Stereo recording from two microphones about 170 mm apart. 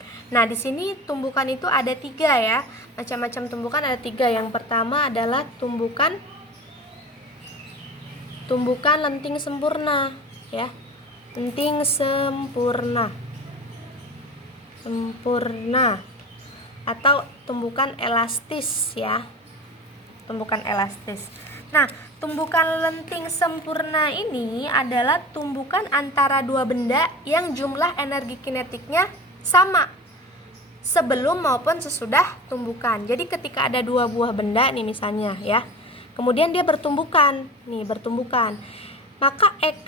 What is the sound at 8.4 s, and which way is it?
A woman's voice, 30° left (ahead or behind).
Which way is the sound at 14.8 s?
35° left (ahead or behind).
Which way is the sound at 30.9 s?
25° left (ahead or behind).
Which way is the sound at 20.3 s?
25° left (ahead or behind).